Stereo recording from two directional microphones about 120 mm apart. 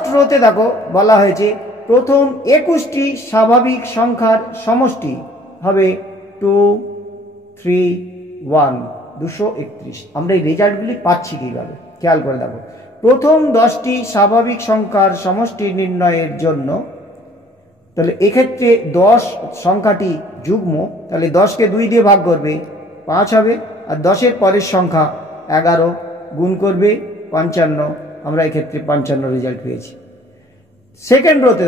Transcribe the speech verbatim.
প্রশ্নতে দেখো বলা হয়েছে প্রথম একুশটি স্বাভাবিক সংখ্যার সমষ্টি হবে টু থ্রি ওয়ান দুশো একত্রিশ। আমরা এই রেজাল্টগুলি পাচ্ছি কীভাবে খেয়াল করে দেখো। প্রথম দশটি স্বাভাবিক সংখ্যার সমষ্টি নির্ণয়ের জন্য, তাহলে এক্ষেত্রে দশ সংখ্যাটি যুগ্ম, তাহলে দশকে দুই দিয়ে ভাগ করবে পাঁচ হবে, আর দশের পরের সংখ্যা এগারো গুণ করবে পঞ্চান্ন, আমরা এক্ষেত্রে পঞ্চান্ন রেজাল্ট পেয়েছি। সেকেন্ড রোতে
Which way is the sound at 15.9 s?
25° left (ahead or behind).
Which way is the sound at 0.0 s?
25° left (ahead or behind).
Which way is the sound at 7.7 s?
20° left (ahead or behind).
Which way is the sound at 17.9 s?
25° left (ahead or behind).